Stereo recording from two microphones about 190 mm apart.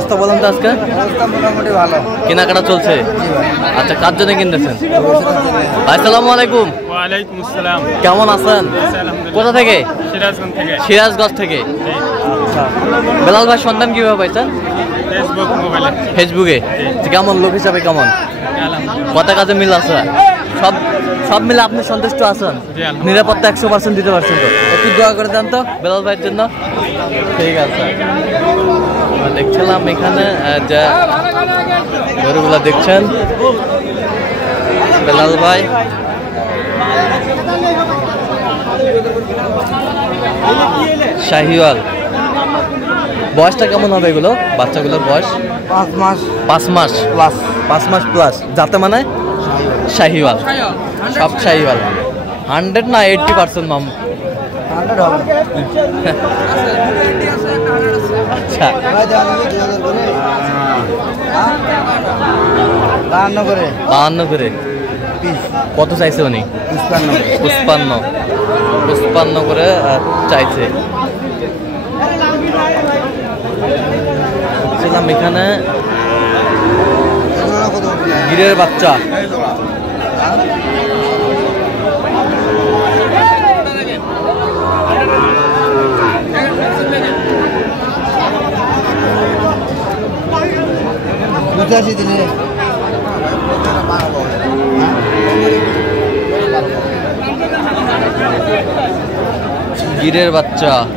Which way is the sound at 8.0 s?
10° right (ahead or behind).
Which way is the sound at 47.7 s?
15° right (ahead or behind).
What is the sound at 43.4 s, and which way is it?
A man's voice, 10° left (ahead or behind).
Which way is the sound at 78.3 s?
10° right (ahead or behind).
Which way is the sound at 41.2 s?
5° right (ahead or behind).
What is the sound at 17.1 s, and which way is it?
Speech, 10° right (ahead or behind).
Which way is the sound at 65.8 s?
15° right (ahead or behind).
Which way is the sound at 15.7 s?
Centre (ahead or behind).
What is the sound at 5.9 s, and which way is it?
Speech, 5° right (ahead or behind).